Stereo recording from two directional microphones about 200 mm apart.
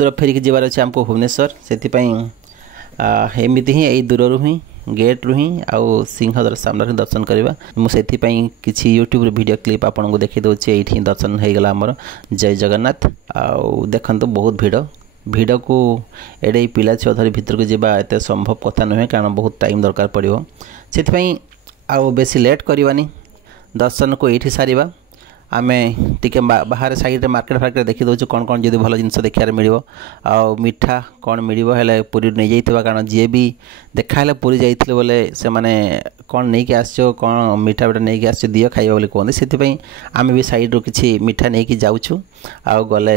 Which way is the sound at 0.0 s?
45° right (ahead or behind).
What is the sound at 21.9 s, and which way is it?
Speech, 45° right (ahead or behind).